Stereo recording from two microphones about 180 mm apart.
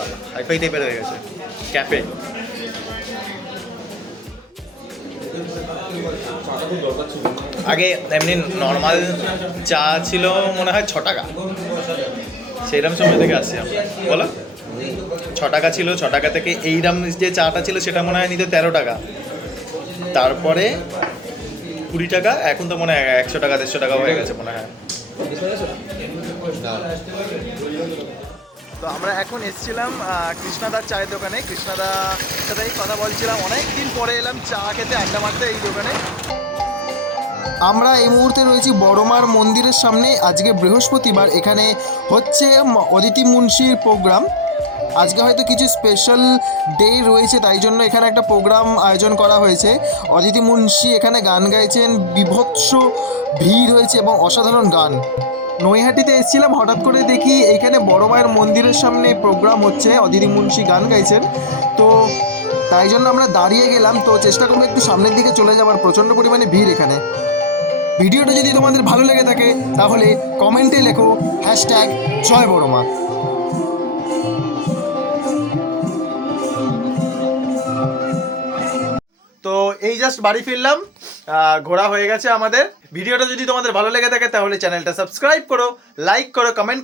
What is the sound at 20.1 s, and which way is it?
A man's voice, centre (ahead or behind).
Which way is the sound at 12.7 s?
5° right (ahead or behind).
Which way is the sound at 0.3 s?
Centre (ahead or behind).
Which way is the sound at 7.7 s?
5° right (ahead or behind).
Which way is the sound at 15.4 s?
Centre (ahead or behind).